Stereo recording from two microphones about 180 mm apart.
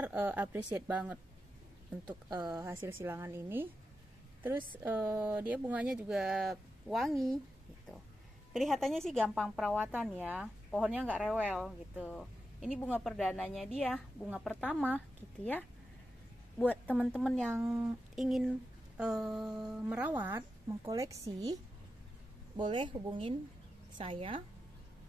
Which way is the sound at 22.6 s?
25° right (ahead or behind).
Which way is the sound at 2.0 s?
20° right (ahead or behind).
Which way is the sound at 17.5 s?
10° right (ahead or behind).